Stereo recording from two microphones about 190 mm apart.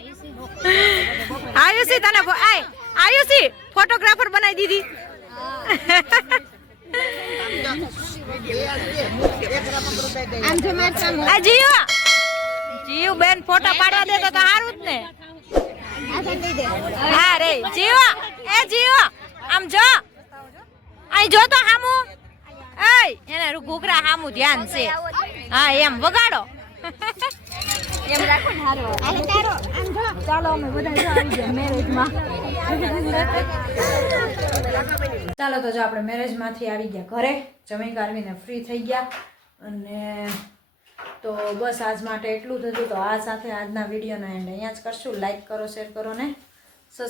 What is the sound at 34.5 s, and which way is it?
Speech, 60° right (ahead or behind).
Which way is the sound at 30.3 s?
10° left (ahead or behind).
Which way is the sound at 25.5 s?
10° right (ahead or behind).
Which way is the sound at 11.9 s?
Centre (ahead or behind).